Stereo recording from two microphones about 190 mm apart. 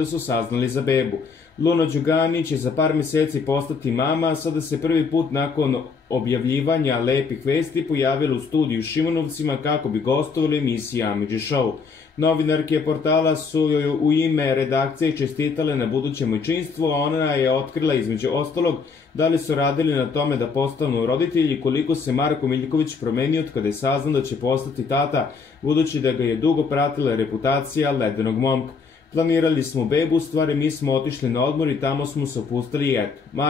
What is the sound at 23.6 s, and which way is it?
Speech, 15° left (ahead or behind).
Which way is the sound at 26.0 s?
15° left (ahead or behind).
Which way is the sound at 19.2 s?
15° left (ahead or behind).